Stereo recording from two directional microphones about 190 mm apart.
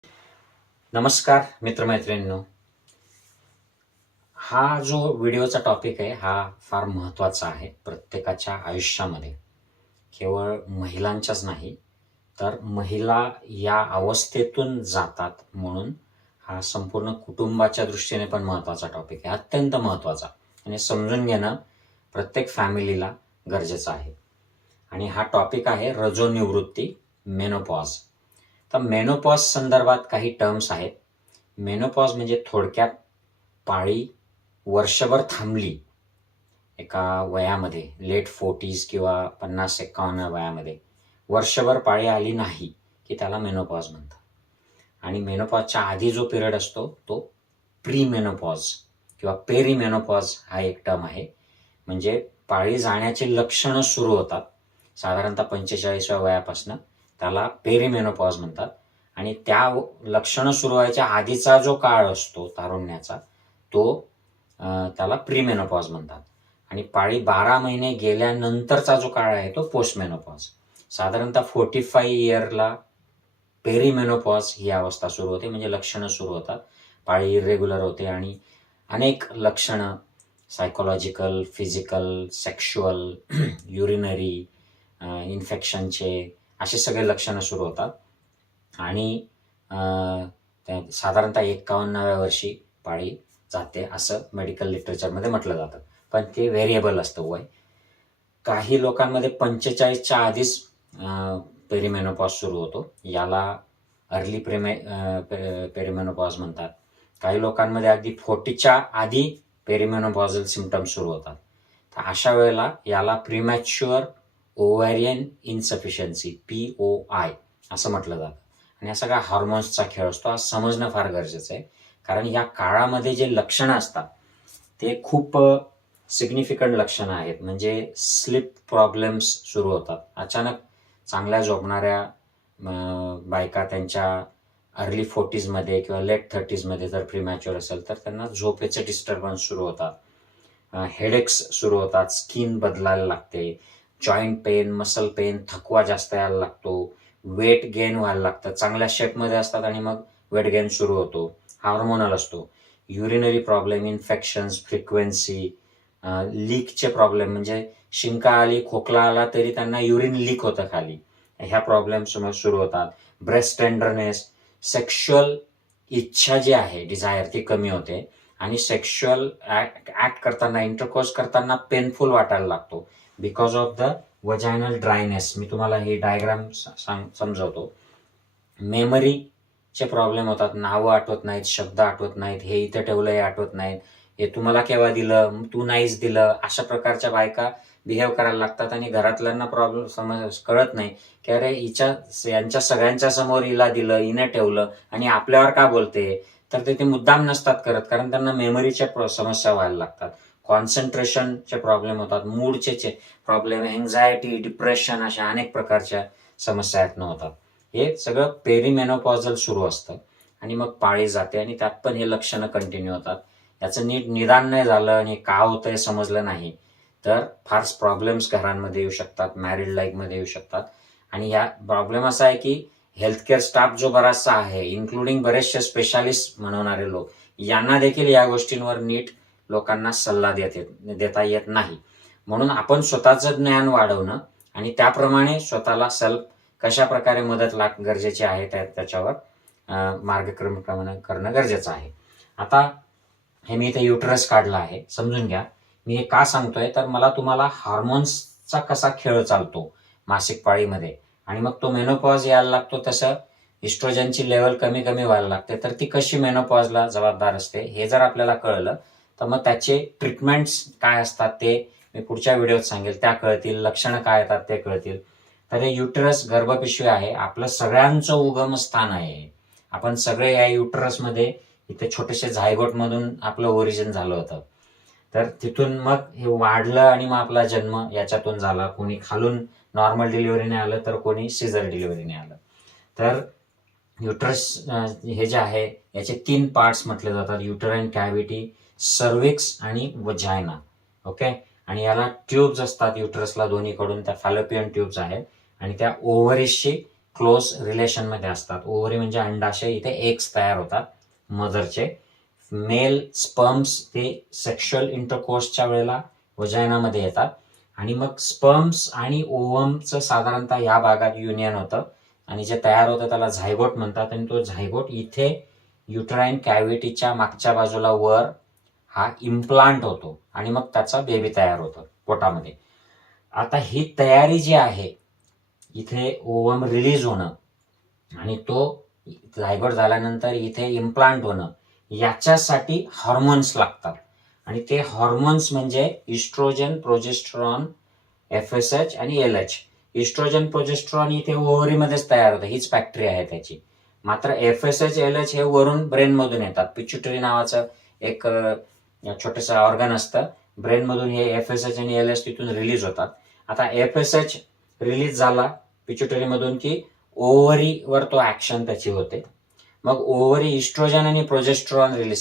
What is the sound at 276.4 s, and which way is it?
Speech, 20° left (ahead or behind).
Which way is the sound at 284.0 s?
15° left (ahead or behind).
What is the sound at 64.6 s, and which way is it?
Speech, 15° left (ahead or behind).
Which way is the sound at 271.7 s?
20° left (ahead or behind).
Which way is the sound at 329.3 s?
20° left (ahead or behind).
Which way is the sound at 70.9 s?
15° left (ahead or behind).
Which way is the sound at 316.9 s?
20° left (ahead or behind).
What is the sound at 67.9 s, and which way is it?
Speech, 15° left (ahead or behind).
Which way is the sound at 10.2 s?
15° left (ahead or behind).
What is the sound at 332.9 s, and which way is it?
Speech, 20° left (ahead or behind).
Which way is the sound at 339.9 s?
15° left (ahead or behind).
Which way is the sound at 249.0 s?
20° left (ahead or behind).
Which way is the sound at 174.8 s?
20° left (ahead or behind).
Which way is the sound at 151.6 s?
15° left (ahead or behind).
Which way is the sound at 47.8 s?
15° left (ahead or behind).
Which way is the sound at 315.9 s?
20° left (ahead or behind).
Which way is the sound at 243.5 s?
15° left (ahead or behind).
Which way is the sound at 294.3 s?
20° left (ahead or behind).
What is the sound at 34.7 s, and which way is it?
Speech, 15° left (ahead or behind).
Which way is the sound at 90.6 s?
15° left (ahead or behind).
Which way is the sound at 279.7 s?
20° left (ahead or behind).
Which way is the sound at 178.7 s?
15° left (ahead or behind).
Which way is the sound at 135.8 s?
15° left (ahead or behind).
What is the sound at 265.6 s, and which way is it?
Speech, 15° left (ahead or behind).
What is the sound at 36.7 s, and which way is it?
Speech, 15° left (ahead or behind).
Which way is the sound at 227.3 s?
15° left (ahead or behind).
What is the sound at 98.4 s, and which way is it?
Speech, 15° left (ahead or behind).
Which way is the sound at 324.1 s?
20° left (ahead or behind).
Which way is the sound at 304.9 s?
20° left (ahead or behind).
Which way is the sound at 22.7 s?
15° left (ahead or behind).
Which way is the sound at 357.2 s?
15° left (ahead or behind).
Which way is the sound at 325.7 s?
15° left (ahead or behind).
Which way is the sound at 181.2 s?
15° left (ahead or behind).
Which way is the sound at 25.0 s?
15° left (ahead or behind).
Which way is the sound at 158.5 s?
15° left (ahead or behind).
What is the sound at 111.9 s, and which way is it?
Speech, 15° left (ahead or behind).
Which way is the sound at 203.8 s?
15° left (ahead or behind).